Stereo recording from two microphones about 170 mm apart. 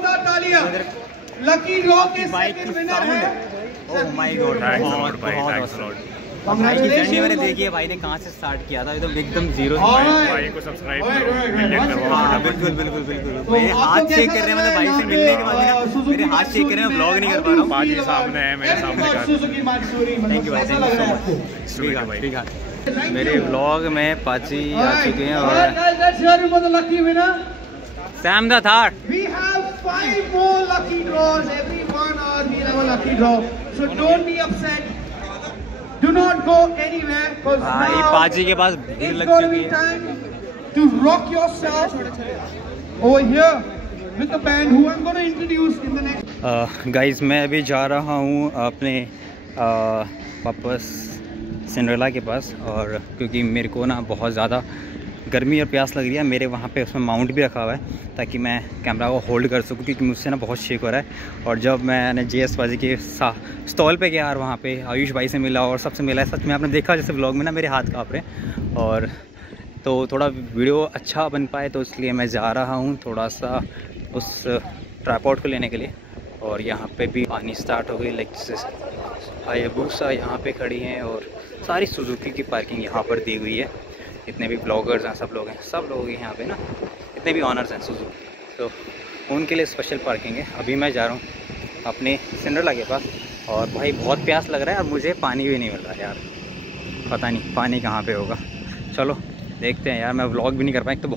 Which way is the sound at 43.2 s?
25° right (ahead or behind).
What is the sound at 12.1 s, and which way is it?
A man's voice, 20° left (ahead or behind).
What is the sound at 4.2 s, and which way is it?
A man's voice, 20° left (ahead or behind).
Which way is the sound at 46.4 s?
10° right (ahead or behind).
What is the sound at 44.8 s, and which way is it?
A man's voice, 10° left (ahead or behind).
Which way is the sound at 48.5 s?
10° right (ahead or behind).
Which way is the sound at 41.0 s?
35° right (ahead or behind).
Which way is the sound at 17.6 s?
20° right (ahead or behind).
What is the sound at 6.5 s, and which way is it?
A man's voice, 20° left (ahead or behind).